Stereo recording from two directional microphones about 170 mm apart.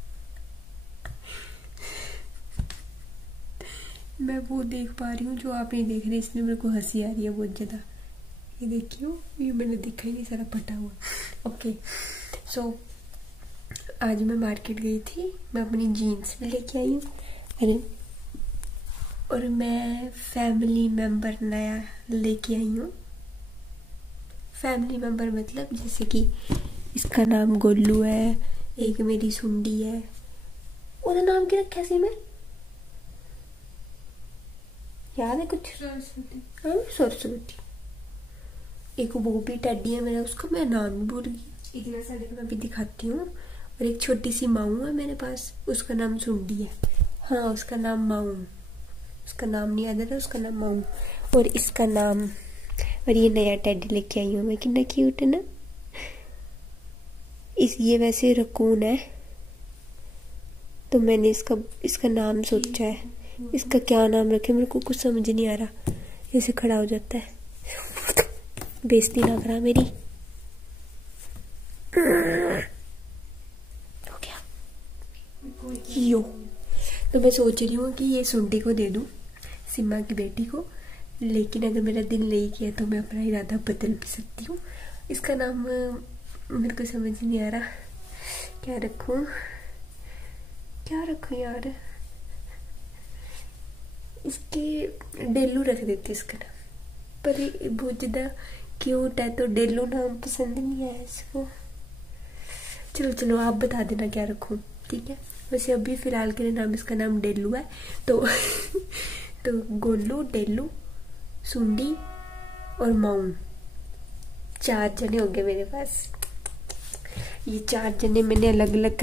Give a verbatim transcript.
मैं वो देख पा रही हूँ जो आप नहीं देख रहे, इसलिए मेरे को हंसी आ रही है बहुत ज़्यादा। ये देखियो, ये मैंने देखा ही नहीं, सारा फटा हुआ। ओके सो आज मैं मार्केट गई थी, मैं अपनी जीन्स भी लेके आई हूँ। अरे और मैं फैमिली मेम्बर नया लेके आई हूँ। फैमिली मेम्बर मतलब जैसे कि इसका नाम गोलू है, एक मेरी सुंडी है। उसका नाम क्या रखा सी मैं याद है कुछ? सरस्वती। हाँ सरस्वती। एक वो भी टैडी है मेरा, उसका मैं नाम भी भूल गई। इतना सा मैं भी दिखाती हूँ। और एक छोटी सी माऊ है मेरे पास, उसका नाम सुंडी है। हाँ उसका नाम माऊ, उसका नाम नहीं याद था, उसका नाम माऊ। और इसका नाम, और ये नया टेडी लेके आई हूँ मैं, कितना क्यूट है ना। इस ये वैसे रकून है, तो मैंने इसका इसका नाम सोचा है। इसका क्या नाम रखे मेरे को कुछ समझ नहीं आ रहा। ऐसे खड़ा हो जाता है, बेइज्जती ना करा मेरी। हो गया यो। तो मैं सोच रही हूँ कि ये सुंडी को दे दूँ, सिम्मा की बेटी को, लेकिन अगर मेरा दिल नहीं किया तो मैं अपना इरादा बदल भी सकती हूँ। इसका नाम मेरे को समझ नहीं आ रहा, क्या रखूँ क्या रखूँ यार। इसके डेलू रख देती इसका नाम, पर बहुत ज़्यादा क्यूट है तो डेलू नाम पसंद नहीं आया इसको। चलो चलो आप बता देना क्या रखूँ, ठीक है। वैसे अभी फिलहाल के लिए नाम इसका नाम डेलू है, तो तो गोलू, डेलू, सुंडी और माऊ, चार जने हो गए मेरे पास। ये चार जने मैंने अलग अलग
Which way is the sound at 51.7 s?
15° right (ahead or behind).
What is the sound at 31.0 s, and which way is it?
Speech, 5° left (ahead or behind).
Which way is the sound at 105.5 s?
Centre (ahead or behind).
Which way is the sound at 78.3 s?
20° right (ahead or behind).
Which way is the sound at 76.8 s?
50° right (ahead or behind).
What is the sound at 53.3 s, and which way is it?
Speech, 10° right (ahead or behind).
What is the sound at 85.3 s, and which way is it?
Speech, 5° right (ahead or behind).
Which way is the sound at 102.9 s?
15° right (ahead or behind).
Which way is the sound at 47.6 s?
10° right (ahead or behind).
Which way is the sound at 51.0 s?
15° right (ahead or behind).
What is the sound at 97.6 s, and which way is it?
A woman's voice, 15° right (ahead or behind).